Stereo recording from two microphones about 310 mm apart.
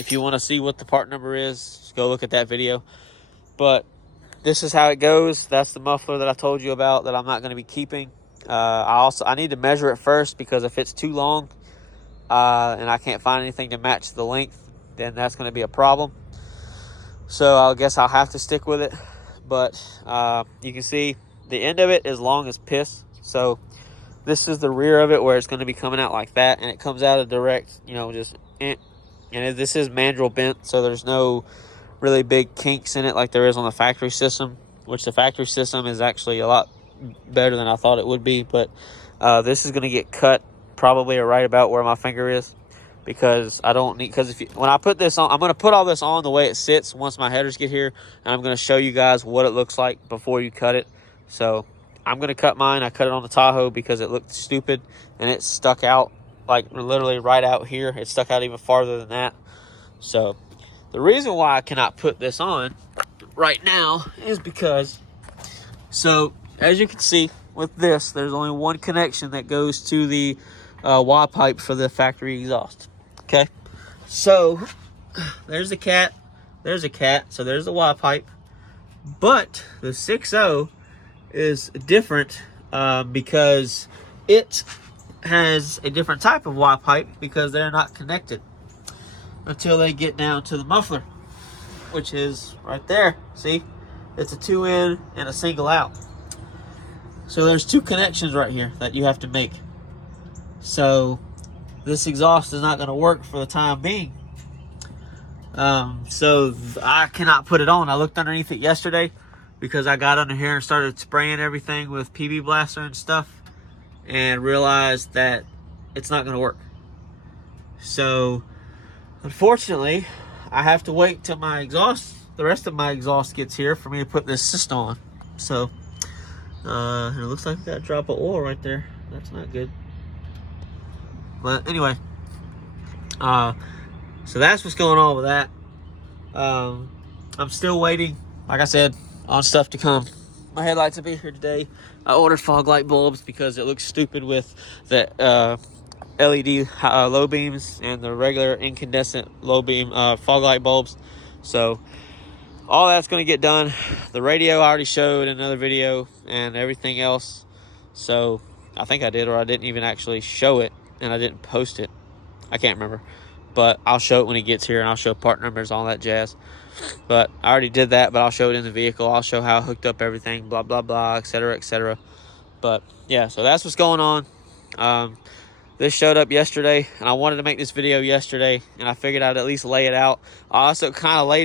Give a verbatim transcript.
If you want to see what the part number is, just go look at that video. But this is how it goes. That's the muffler that I told you about that I'm not going to be keeping. Uh, I also I need to measure it first, because if it's too long uh, and I can't find anything to match the length, then that's going to be a problem. So I guess I'll have to stick with it. But uh, you can see the end of it is long as piss. So this is the rear of it, where it's going to be coming out like that, and it comes out a direct, you know, just eh. And this is mandrel bent, so there's no really big kinks in it like there is on the factory system, which the factory system is actually a lot better than I thought it would be. But uh, this is going to get cut probably right about where my finger is, because I don't need, because if you, when I put this on, I'm going to put all this on the way it sits once my headers get here, and I'm going to show you guys what it looks like before you cut it. So I'm going to cut mine. I cut it on the Tahoe because it looked stupid, and it stuck out like literally right out here. It stuck out even farther than that. So the reason why I cannot put this on right now is because, so as you can see with this, there's only one connection that goes to the uh, Y pipe for the factory exhaust. Okay, so there's the cat, there's a cat, so there's the Y pipe. But the six oh is different uh, because it has a different type of Y pipe, because they're not connected until they get down to the muffler, which is right there. See, it's a two in and a single out. So there's two connections right here that you have to make. So this exhaust is not going to work for the time being. Um, so I cannot put it on. I looked underneath it yesterday, because I got under here and started spraying everything with P B Blaster and stuff, and realized that it's not going to work. So unfortunately, I have to wait till my exhaust, the rest of my exhaust gets here for me to put this system on. So uh, it looks like we got a drop of oil right there. That's not good. But anyway, uh, so that's what's going on with that. Um, I'm still waiting, like I said, on stuff to come. My headlights will be here today. I ordered fog light bulbs because it looks stupid with the uh, L E D uh, low beams and the regular incandescent low beam uh, fog light bulbs. So all that's going to get done. The radio I already showed in another video, and everything else. So I think I did, or I didn't even actually show it, and I didn't post it. I can't remember, but I'll show it when it gets here, and I'll show part numbers, all that jazz. But I already did that, but I'll show it in the vehicle. I'll show how I hooked up everything, blah blah blah, etc etc. But yeah, so that's what's going on. Um this showed up yesterday, and I wanted to make this video yesterday, and I figured I'd at least lay it out. I also kind of laid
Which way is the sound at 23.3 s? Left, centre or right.
Centre.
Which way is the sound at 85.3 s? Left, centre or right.
Centre.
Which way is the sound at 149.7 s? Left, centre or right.
Left.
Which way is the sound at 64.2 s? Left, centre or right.
Centre.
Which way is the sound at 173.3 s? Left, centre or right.
Centre.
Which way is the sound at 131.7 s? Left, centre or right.
Centre.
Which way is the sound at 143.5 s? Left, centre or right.
Left.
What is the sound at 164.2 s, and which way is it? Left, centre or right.
Speech, left.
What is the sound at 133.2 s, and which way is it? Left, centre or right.
Speech, centre.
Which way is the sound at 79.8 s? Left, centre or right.
Centre.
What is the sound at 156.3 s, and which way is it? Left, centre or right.
Speech, centre.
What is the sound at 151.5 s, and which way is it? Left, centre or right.
Speech, centre.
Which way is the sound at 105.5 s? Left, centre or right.
Centre.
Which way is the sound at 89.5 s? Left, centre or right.
Left.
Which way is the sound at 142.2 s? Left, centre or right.
Left.